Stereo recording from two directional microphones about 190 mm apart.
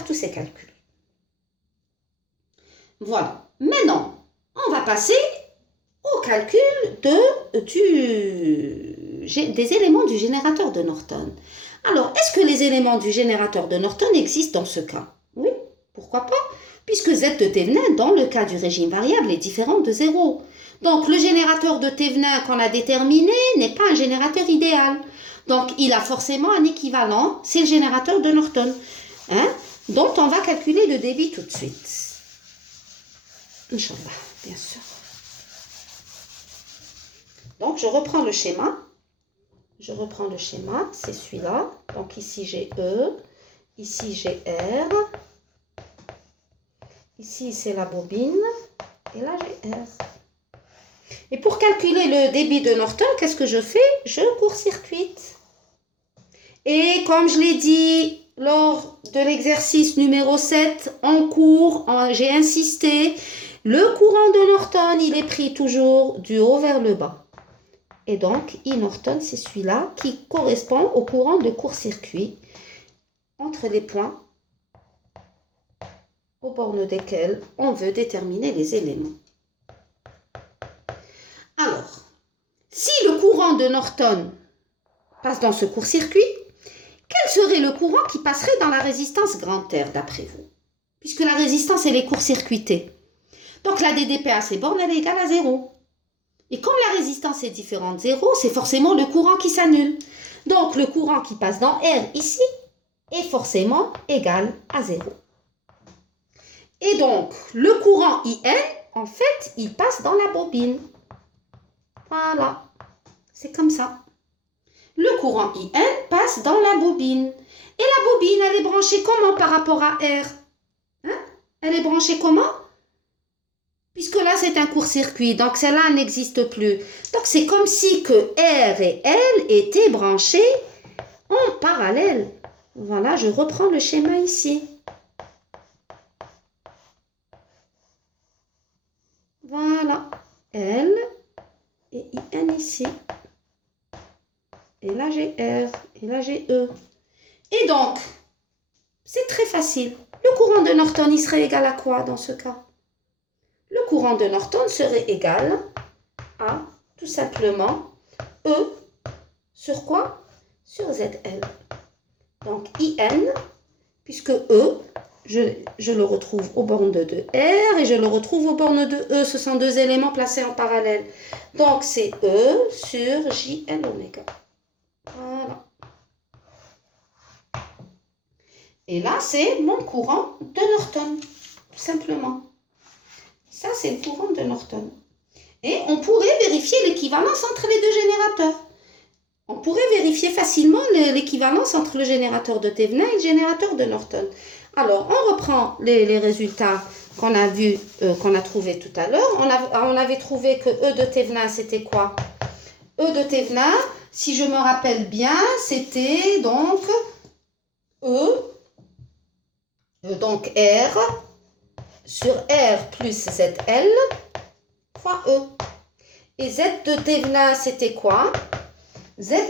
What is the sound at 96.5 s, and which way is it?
A woman's voice, 35° right (ahead or behind).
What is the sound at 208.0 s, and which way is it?
A woman's voice, 50° right (ahead or behind).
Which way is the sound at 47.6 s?
45° right (ahead or behind).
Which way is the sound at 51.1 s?
45° right (ahead or behind).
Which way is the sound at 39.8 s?
50° right (ahead or behind).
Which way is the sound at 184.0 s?
45° right (ahead or behind).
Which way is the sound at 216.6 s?
50° right (ahead or behind).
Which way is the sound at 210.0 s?
50° right (ahead or behind).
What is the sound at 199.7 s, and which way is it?
A woman's voice, 50° right (ahead or behind).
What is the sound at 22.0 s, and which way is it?
Speech, 45° right (ahead or behind).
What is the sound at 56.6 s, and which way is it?
A woman's voice, 50° right (ahead or behind).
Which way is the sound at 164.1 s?
50° right (ahead or behind).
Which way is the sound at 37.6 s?
45° right (ahead or behind).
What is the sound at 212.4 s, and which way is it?
A woman's voice, 50° right (ahead or behind).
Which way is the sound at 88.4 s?
50° right (ahead or behind).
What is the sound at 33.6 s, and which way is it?
Speech, 45° right (ahead or behind).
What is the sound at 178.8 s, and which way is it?
Speech, 40° right (ahead or behind).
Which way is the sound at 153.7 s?
45° right (ahead or behind).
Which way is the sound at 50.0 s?
5° left (ahead or behind).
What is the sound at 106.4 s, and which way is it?
A child's voice, 45° right (ahead or behind).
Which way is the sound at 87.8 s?
50° right (ahead or behind).